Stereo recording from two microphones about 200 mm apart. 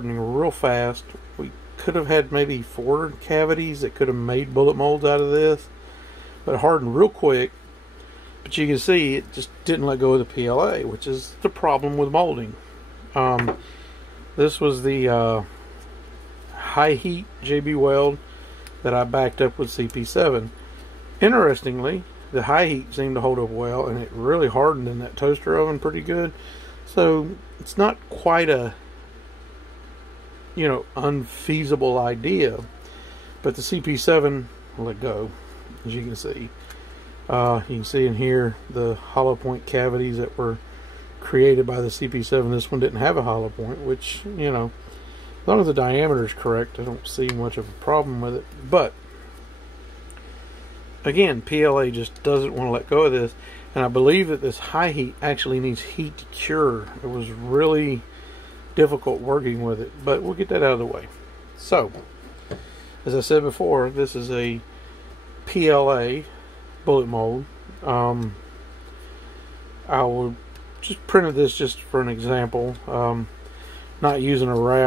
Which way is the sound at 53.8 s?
5° right (ahead or behind).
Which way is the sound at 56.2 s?
10° right (ahead or behind).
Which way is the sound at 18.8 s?
10° right (ahead or behind).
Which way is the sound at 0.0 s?
10° right (ahead or behind).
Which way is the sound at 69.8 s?
10° right (ahead or behind).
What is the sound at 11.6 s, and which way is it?
Speech, centre (ahead or behind).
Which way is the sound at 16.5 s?
10° right (ahead or behind).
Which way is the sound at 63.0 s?
25° left (ahead or behind).